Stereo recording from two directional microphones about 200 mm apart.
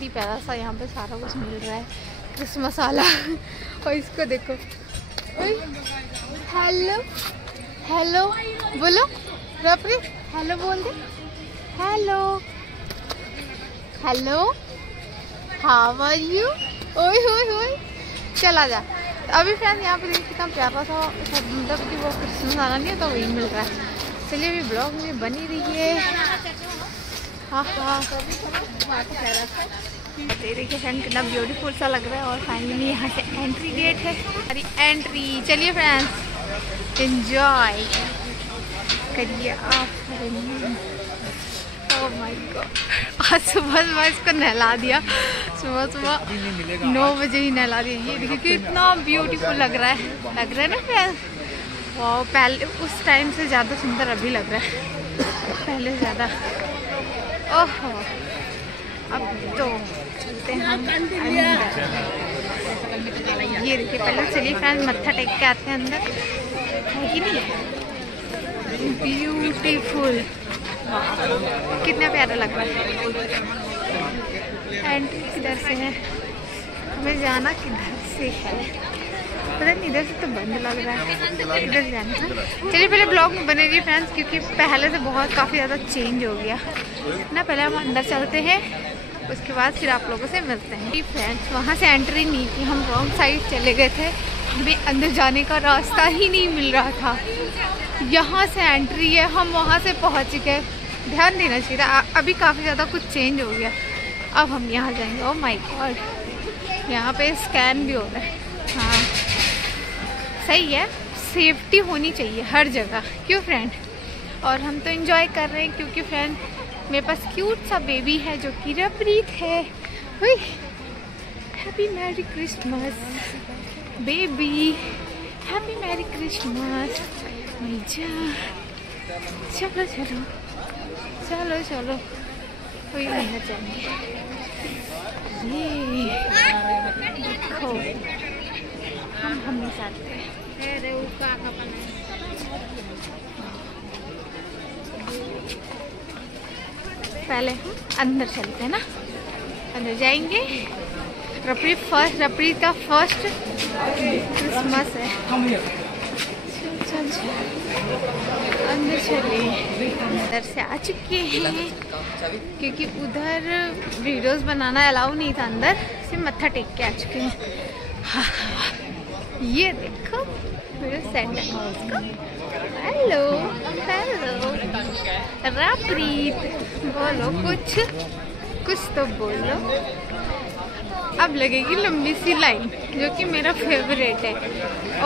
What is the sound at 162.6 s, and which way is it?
A woman's voice, centre (ahead or behind).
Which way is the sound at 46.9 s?
Centre (ahead or behind).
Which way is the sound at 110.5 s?
5° left (ahead or behind).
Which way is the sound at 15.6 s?
20° right (ahead or behind).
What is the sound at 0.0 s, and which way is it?
Speech, 10° right (ahead or behind).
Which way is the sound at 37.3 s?
Centre (ahead or behind).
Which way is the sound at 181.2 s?
5° left (ahead or behind).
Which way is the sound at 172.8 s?
Centre (ahead or behind).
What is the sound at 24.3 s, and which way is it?
Speech, centre (ahead or behind).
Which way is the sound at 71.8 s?
Centre (ahead or behind).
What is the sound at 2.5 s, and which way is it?
A woman's voice, 5° right (ahead or behind).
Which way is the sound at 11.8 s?
10° right (ahead or behind).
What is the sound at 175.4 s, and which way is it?
A woman's voice, 5° left (ahead or behind).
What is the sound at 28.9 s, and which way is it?
Speech, 60° left (ahead or behind).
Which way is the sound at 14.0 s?
15° right (ahead or behind).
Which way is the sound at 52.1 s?
Centre (ahead or behind).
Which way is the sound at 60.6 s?
55° right (ahead or behind).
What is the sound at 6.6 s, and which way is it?
A child's voice, 15° right (ahead or behind).